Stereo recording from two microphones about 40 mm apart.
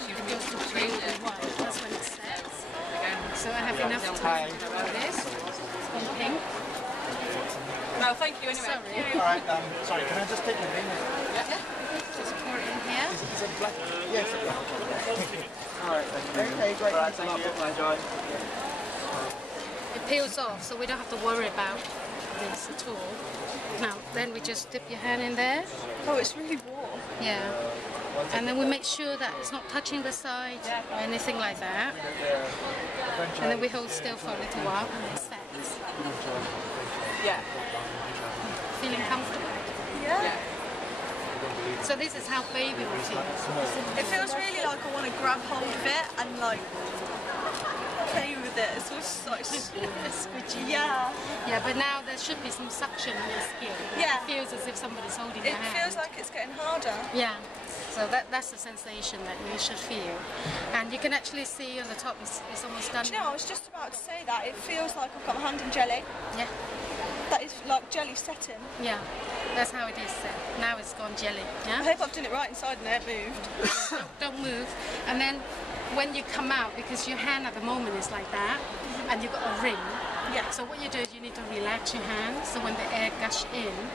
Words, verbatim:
You've got to read it. That's what it says. So I have enough time to do this in pink. No, thank you anyway. Sorry. All right, um, sorry, can I just take your name? Yeah. Just pour it in here. Is it, is it black? Yes. All right, thank you. Okay, great. All right, thank you. Enjoy. It peels off, so we don't have to worry about this at all. Now, then we just dip your hand in there. Oh, it's really warm. Yeah. And then we make sure that it's not touching the side or anything like that. And then we hold still for a little while and it sets. Yeah. Feeling comfortable? Yeah. yeah. So this is how baby will feel. It feels really like I want to grab hold of it and like play with it. It's just like squidgy. Yeah. Yeah, but now there should be some suction on your skin. Yeah. It feels as if somebody's holding your hand. It feels like it's getting harder. Yeah. So that, that's the sensation that you should feel. And you can actually see on the top it's, it's almost done. Do you know, I was just about to say that. It feels like I've got my hand in jelly. Yeah. That is like jelly setting. Yeah, that's how it is set. Now it's gone jelly. Yeah? I hope I've done it right inside and it moved. don't, don't move. And then when you come out, because your hand at the moment is like that, and you've got a ring. Yeah. So what you do is you need to relax your hand, so when the air gush in,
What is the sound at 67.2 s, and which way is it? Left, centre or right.
A woman's voice, left.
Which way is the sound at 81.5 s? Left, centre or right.
Centre.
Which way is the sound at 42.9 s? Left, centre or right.
Centre.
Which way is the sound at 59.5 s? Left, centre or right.
Centre.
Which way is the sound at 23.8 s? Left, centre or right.
Centre.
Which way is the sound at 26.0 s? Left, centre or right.
Left.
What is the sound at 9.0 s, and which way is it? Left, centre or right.
Speech, centre.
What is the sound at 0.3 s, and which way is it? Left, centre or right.
Sewing machine, centre.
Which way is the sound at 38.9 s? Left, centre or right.
Centre.